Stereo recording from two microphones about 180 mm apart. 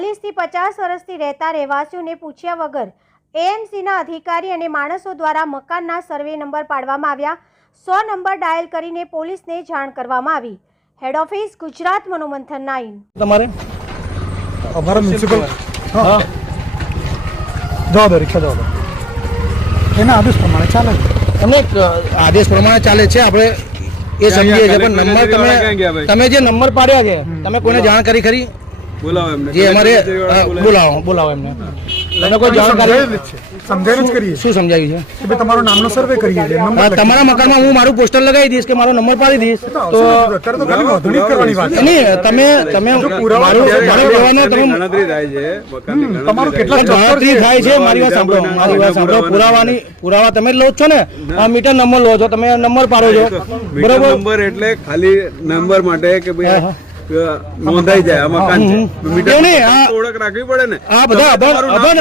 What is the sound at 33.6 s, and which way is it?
Speech, 15° left (ahead or behind).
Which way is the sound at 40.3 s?
10° left (ahead or behind).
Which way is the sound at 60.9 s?
55° left (ahead or behind).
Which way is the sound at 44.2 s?
50° left (ahead or behind).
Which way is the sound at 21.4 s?
25° left (ahead or behind).